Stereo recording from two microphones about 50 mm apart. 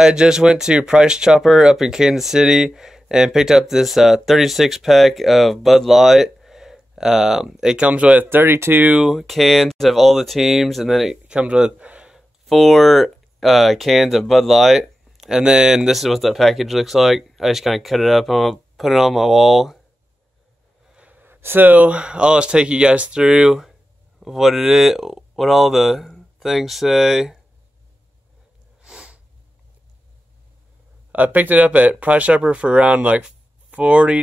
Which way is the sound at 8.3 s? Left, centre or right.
Right.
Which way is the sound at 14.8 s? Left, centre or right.
Centre.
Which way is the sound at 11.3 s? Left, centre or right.
Right.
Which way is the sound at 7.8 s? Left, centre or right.
Right.